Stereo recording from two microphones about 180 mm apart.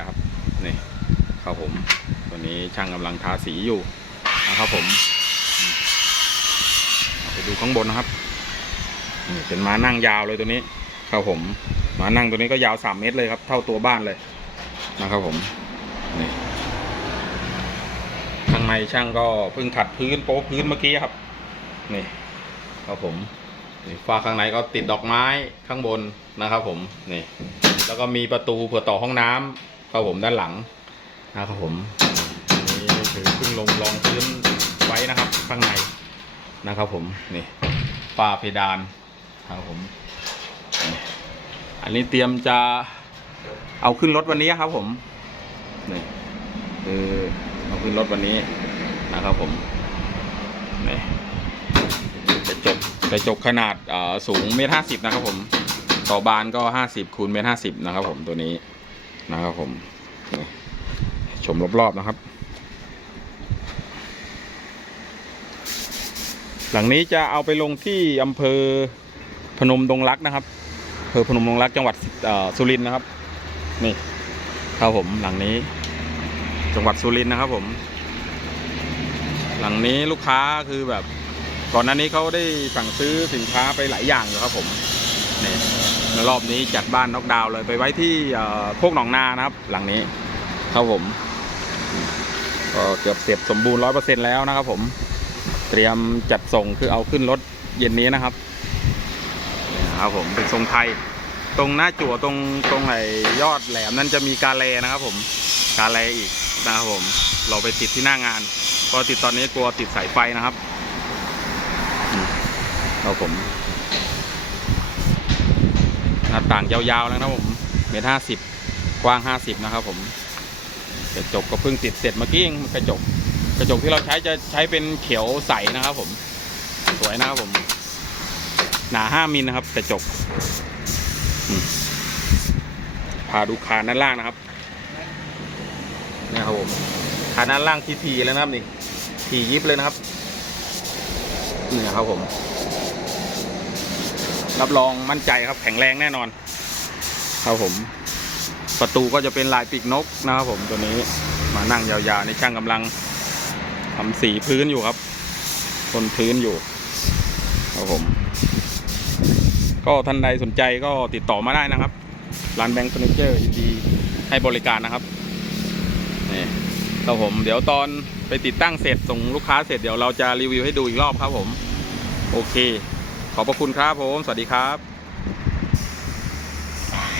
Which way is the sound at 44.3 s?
10° right (ahead or behind).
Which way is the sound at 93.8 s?
10° right (ahead or behind).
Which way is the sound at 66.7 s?
10° right (ahead or behind).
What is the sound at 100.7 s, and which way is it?
Speech, centre (ahead or behind).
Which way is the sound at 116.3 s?
5° right (ahead or behind).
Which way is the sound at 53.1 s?
Centre (ahead or behind).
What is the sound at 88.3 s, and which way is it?
Speech, 10° right (ahead or behind).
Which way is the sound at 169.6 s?
10° left (ahead or behind).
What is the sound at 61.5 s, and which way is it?
Speech, 15° right (ahead or behind).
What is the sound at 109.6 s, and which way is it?
Speech, centre (ahead or behind).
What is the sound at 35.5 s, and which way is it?
Speech, 15° right (ahead or behind).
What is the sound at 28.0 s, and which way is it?
Speech, 5° left (ahead or behind).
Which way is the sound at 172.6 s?
10° left (ahead or behind).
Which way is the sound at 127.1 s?
10° right (ahead or behind).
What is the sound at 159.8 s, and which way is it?
Speech, 5° right (ahead or behind).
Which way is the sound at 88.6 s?
Centre (ahead or behind).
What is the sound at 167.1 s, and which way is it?
Speech, 5° right (ahead or behind).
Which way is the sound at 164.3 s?
Centre (ahead or behind).